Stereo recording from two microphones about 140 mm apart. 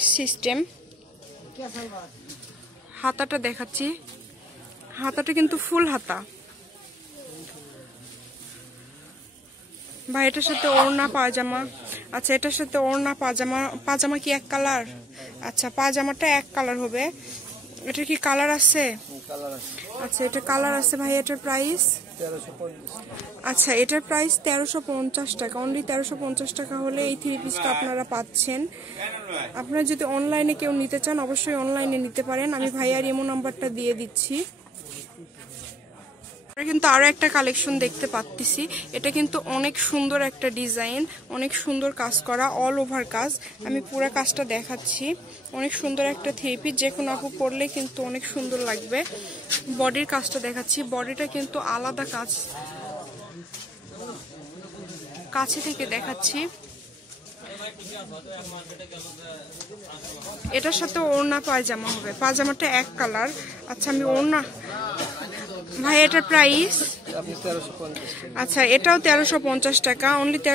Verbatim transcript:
System. হাতাটা দেখাচ্ছি, হাতাটা কিন্তু ফুল হাতা। ভাই এটার সাথে ওড়না পাজামা। আচ্ছা এটার সাথে ওড়না পাজামা। পাজামা কি এক কালার? আচ্ছা পাজামাটা এক কালার হবে। এটা কি কালার আছে? আচ্ছা এটা কালার আছে ভাই। এটার প্রাইস? আচ্ছা এটার প্রাইস তেরোশো পঞ্চাশ টাকা। অনলি তেরোশো পঞ্চাশ টাকা হলে এই থ্রি পিসটা আপনারা পাচ্ছেন। আপনারা যদি অনলাইনে কেউ নিতে চান অবশ্যই অনলাইনে নিতে পারেন। আমি ভাইয়ার ইমো নাম্বারটা দিয়ে দিচ্ছি। কিন্তু আরো একটা কালেকশন দেখতে পাচ্ছি। এটা কিন্তু অনেক সুন্দর একটা ডিজাইন, অনেক সুন্দর কাজ করা, অল ওভার কাজ। আমি পুরো কাজটা দেখাচ্ছি। অনেক সুন্দর একটা থ্রি পিস, যে কোনো আপু পরলে কিন্তু অনেক সুন্দর লাগবে। বডির কাজটা দেখাচ্ছি। বডিটা কিন্তু আলাদা কাজ, কাছে থেকে দেখাচ্ছি। এটার সাথে ওড়না পায়জামা হবে। পায়জামাটা এক কালার। আচ্ছা আমি ওড়না ভাই এটার প্রাইস? আচ্ছা এটাও তেরোশো পঞ্চাশ টাকা। অনলি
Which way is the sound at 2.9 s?
10° right (ahead or behind).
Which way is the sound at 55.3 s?
5° right (ahead or behind).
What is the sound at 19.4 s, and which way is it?
Speech, 20° right (ahead or behind).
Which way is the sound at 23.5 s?
10° right (ahead or behind).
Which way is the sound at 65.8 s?
10° right (ahead or behind).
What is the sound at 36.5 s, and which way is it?
Speech, 10° right (ahead or behind).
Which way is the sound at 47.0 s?
5° right (ahead or behind).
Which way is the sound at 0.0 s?
10° right (ahead or behind).